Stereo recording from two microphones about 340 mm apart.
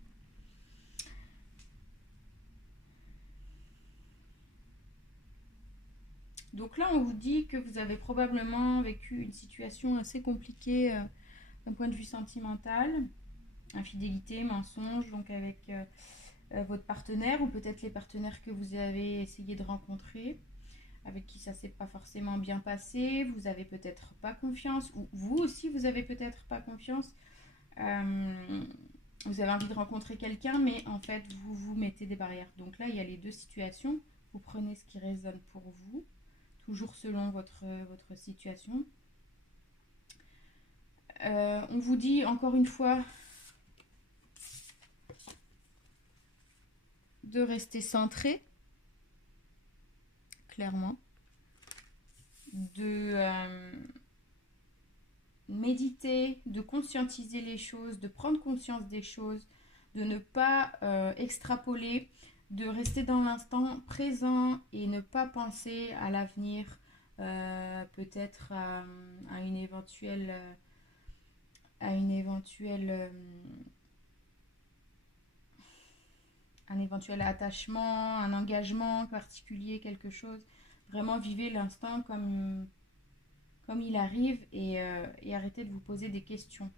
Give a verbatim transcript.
Donc là, on vous dit que vous avez probablement vécu une situation assez compliquée euh, d'un point de vue sentimental, infidélité, mensonge, donc avec euh, euh, votre partenaire ou peut-être les partenaires que vous avez essayé de rencontrer, avec qui ça ne s'est pas forcément bien passé, vous n'avez peut-être pas confiance, ou vous aussi vous n'avez peut-être pas confiance, euh, vous avez envie de rencontrer quelqu'un, mais en fait vous vous mettez des barrières. Donc là, il y a les deux situations, vous prenez ce qui résonne pour vous, toujours selon votre, votre situation. Euh, on vous dit encore une fois de rester centré, clairement, de euh, méditer, de conscientiser les choses, de prendre conscience des choses, de ne pas euh, extrapoler, de rester dans l'instant présent et ne pas penser à l'avenir, euh, peut-être à, à une éventuelle, à une éventuelle, euh, un éventuel attachement, un engagement particulier, quelque chose. Vraiment vivez l'instant comme, comme il arrive et, euh, et arrêtez de vous poser des questions.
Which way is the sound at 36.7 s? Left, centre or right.
Centre.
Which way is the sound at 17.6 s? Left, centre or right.
Centre.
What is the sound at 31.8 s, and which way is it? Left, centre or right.
Speech, centre.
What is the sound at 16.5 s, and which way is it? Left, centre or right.
Speech, left.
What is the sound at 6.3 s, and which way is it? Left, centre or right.
Speech, centre.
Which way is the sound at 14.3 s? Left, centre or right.
Left.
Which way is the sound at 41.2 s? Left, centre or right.
Centre.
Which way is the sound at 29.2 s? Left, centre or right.
Centre.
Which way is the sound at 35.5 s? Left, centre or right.
Left.